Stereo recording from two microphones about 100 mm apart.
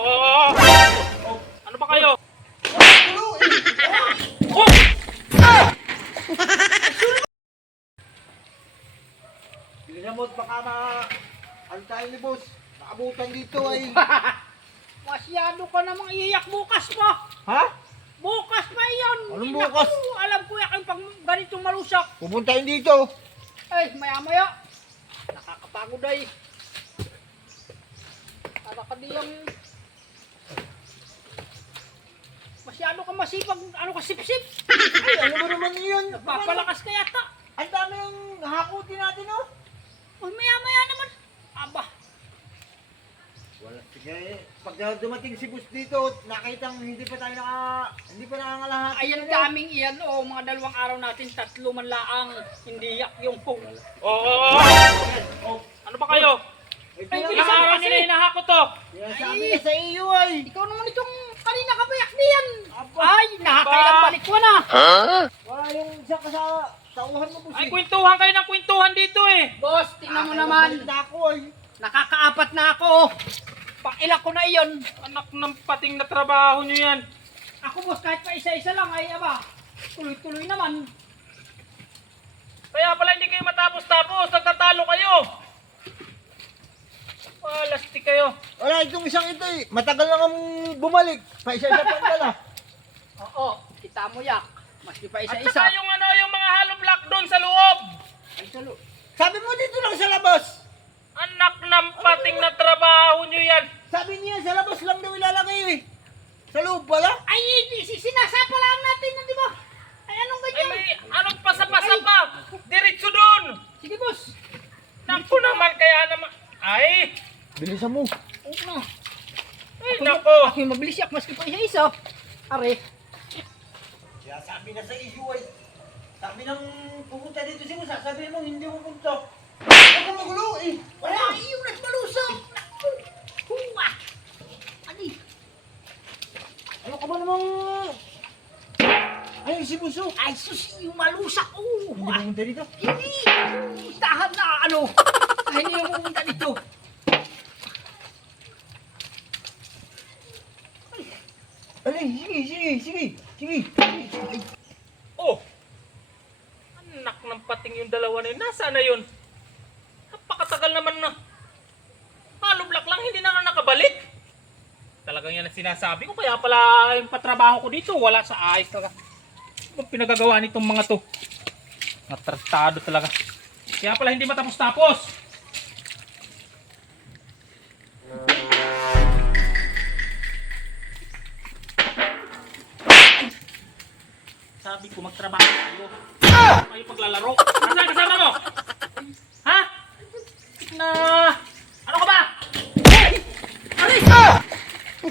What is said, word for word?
Oh! Ano ba kayo? Oh! Bilisan mo, baka ma... Ano tayo ni boss? Nakabutan dito ay... Masyado ka namang iiyak bukas pa! Ha? Bukas pa yun! Anong bukas? Naku, alam ko yakin pag ganitong malusak. Pupuntahin dito. Ay, maya-maya. Nakakapagod ay. Nakakadiyang... Masyado ka masipag, ano ka, sip-sip. Ay, ano ba naman yun? Nagpapalakas ka yata. Ang dami yung hakutin natin, oh. Uy, maya-maya naman. Aba. Wala, sige. Pag dumating si boss dito, nakitang hindi pa tayo naka... Hindi pa nakangalahat. Ay, ang daming iyan, oh. Mga dalawang araw natin, tatlo man laang. Hindi yak yung pong. Oo. Oh. Ano ba kayo? Ay, ilang araw nila hinahakot to. Sabi niya sa iyo ay. Ikaw naman itong kanina kabayak diyan. Ay, nakakailang balik ko na. Ha? Wala yung isa ka sa tauhan mo, boss. Ay, kwentuhan kayo ng kwentuhan dito eh. Boss, tingnan mo naman. Ako, ay. Nakakaapat na ako. Pakilak ko na iyon. Anak ng pating na trabaho nyo yan. Ako, boss, kahit pa isa-isa lang ay aba. Tuloy-tuloy naman. Kaya pala hindi kayo matapos-tapos. Nagtatalo kayo. Oh, lastik kayo. Wala, itong isang ito eh. Matagal lang ang bumalik. Pa-isa-isa pa pala. Oo, kita mo yak. Mas di pa isa-isa. At saka yung ano, yung mga hollow block doon sa loob. Ay, sa loob. Sabi mo dito lang sa labas. Anak ng pating na trabaho nyo yan. Sabi niya, sa labas lang daw ilalagay eh. Sa loob pala? Ay, sinasapa lang natin na, di ba? Ay, anong ganyan? Ay, may anong pasapa-sapa? Diretso doon. Sige, boss. Naku naman, kaya naman. Ay! Bilisan mo. Oo na. Ay, naku. Ako yung mabilis yak, maski pa isa-isa. Are. Kaya sabi na sa iyo ay, sabi nang pupunta dito si Musa, sabi mo hindi mo punta. Huwag kang magulo eh. Wala, yung nagmalusok. Huwa. Ani. Ano ka ba namang... Ay, si Buso. Ay, sus, yung malusak. Oh. Hindi pupunta dito? Hindi. Tahan na ano. Ay, hindi mo pupunta dito. Ay, sige, sige, sige. Sige. Oh. Anak ng pating yung dalawa na yun. Nasaan na yun? Napakatagal naman na. Hollow block lang, hindi na nakabalik. Talagang yan ang sinasabi ko. Kaya pala yung patrabaho ko dito, wala sa ayos talaga. Ano pinagagawa nitong mga to? Natrastado talaga. Kaya pala hindi matapos-tapos. Sabi ko magtrabaho kayo. Kayo paglalaro. Nasaan kasama mo? Ha? Na... Ano ka ba? Ay! Aray!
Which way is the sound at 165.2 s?
15° left (ahead or behind).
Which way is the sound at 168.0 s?
55° right (ahead or behind).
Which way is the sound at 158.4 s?
15° left (ahead or behind).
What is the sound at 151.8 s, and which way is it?
Speech, 5° left (ahead or behind).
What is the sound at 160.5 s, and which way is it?
Speech, 15° left (ahead or behind).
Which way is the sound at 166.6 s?
20° left (ahead or behind).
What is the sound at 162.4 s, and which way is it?
A woman's voice, 15° left (ahead or behind).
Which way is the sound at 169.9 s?
20° left (ahead or behind).